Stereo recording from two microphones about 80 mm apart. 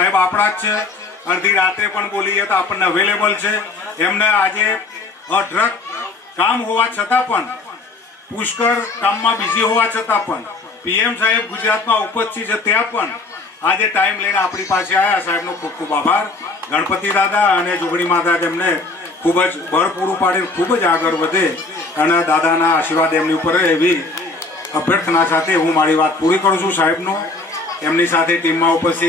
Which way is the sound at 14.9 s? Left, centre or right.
Left.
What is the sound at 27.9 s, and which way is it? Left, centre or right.
A man's voice, left.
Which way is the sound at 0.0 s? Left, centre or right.
Left.